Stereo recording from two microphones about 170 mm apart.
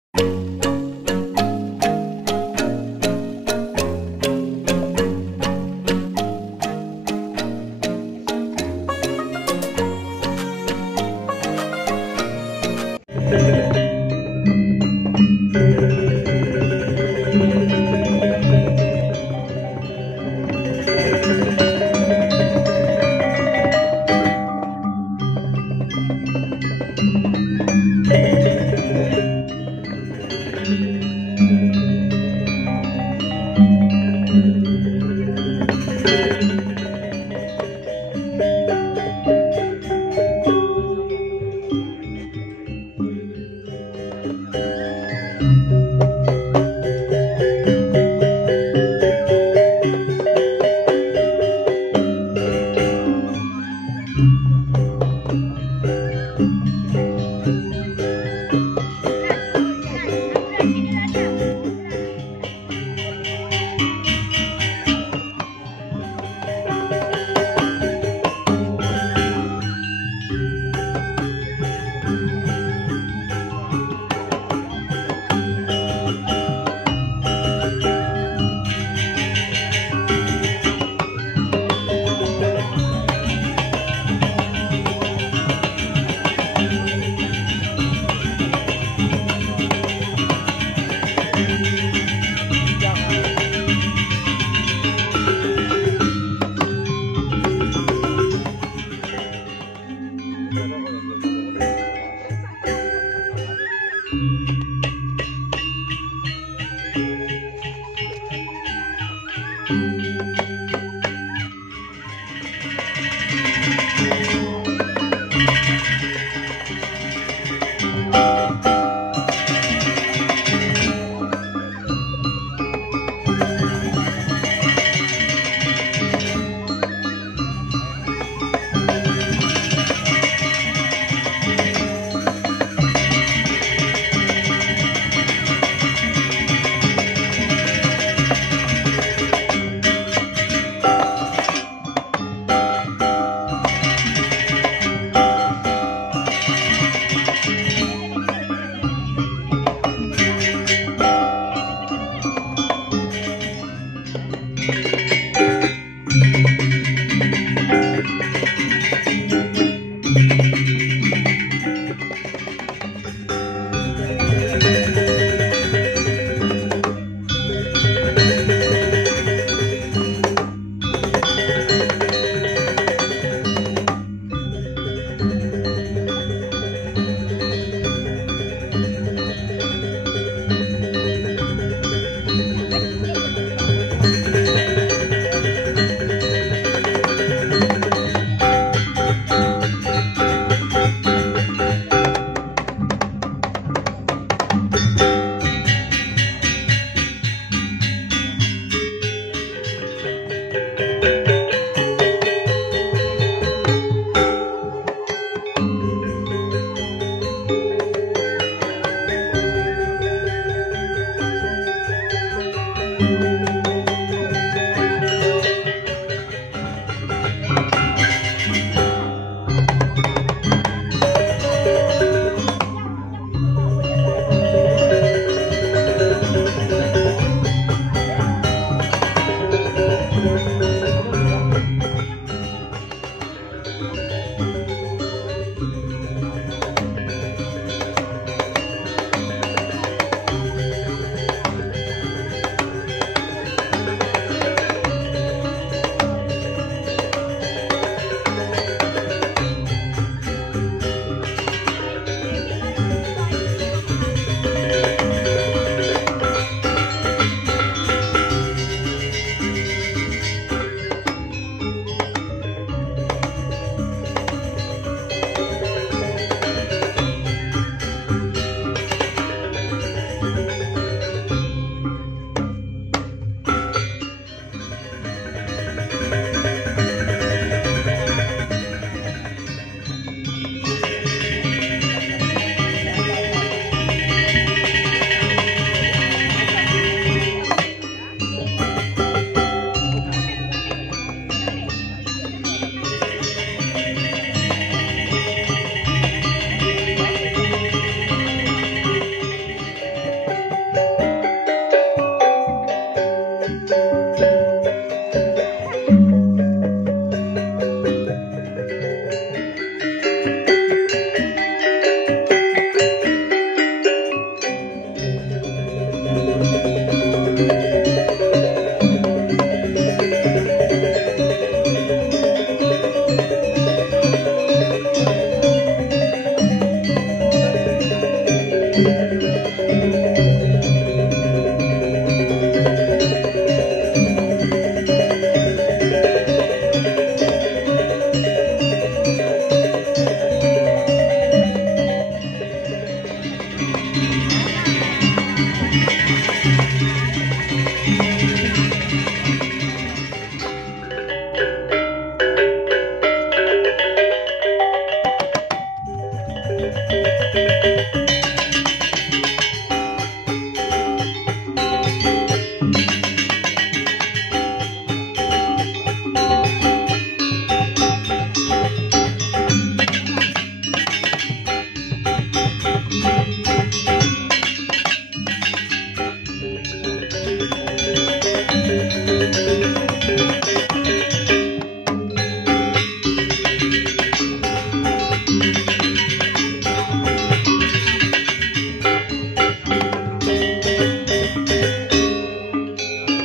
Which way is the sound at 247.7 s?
20° left (ahead or behind).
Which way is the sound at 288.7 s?
30° left (ahead or behind).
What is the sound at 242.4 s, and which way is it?
Music, 20° left (ahead or behind).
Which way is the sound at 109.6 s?
30° left (ahead or behind).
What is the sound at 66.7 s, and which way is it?
Music, 35° left (ahead or behind).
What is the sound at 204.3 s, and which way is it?
Music, 15° left (ahead or behind).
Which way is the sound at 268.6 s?
20° left (ahead or behind).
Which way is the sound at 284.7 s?
20° left (ahead or behind).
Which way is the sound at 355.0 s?
25° left (ahead or behind).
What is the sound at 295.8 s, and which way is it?
Music, 30° left (ahead or behind).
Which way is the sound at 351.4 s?
30° left (ahead or behind).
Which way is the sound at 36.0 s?
Centre (ahead or behind).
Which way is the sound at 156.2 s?
5° right (ahead or behind).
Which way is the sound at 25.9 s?
50° left (ahead or behind).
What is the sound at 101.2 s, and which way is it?
Music, 60° left (ahead or behind).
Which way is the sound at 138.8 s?
25° left (ahead or behind).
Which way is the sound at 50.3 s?
40° left (ahead or behind).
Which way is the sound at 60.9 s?
70° left (ahead or behind).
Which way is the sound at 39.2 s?
45° left (ahead or behind).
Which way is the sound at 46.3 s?
40° left (ahead or behind).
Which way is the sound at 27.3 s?
70° left (ahead or behind).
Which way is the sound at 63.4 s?
35° left (ahead or behind).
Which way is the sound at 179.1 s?
30° left (ahead or behind).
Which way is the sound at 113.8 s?
20° left (ahead or behind).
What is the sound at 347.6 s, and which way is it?
Music, 20° left (ahead or behind).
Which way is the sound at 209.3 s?
30° left (ahead or behind).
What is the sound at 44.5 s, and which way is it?
Music, 50° left (ahead or behind).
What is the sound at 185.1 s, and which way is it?
Music, 30° left (ahead or behind).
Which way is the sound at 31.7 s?
30° left (ahead or behind).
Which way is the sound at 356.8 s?
35° left (ahead or behind).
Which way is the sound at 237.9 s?
20° left (ahead or behind).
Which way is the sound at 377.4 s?
30° left (ahead or behind).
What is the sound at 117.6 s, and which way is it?
Music, 25° left (ahead or behind).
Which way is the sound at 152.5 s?
30° left (ahead or behind).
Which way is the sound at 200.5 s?
35° left (ahead or behind).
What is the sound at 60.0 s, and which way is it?
Music, 50° left (ahead or behind).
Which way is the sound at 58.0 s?
45° left (ahead or behind).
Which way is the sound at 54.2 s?
40° left (ahead or behind).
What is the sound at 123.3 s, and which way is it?
Music, 25° left (ahead or behind).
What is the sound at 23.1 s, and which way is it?
Music, 10° left (ahead or behind).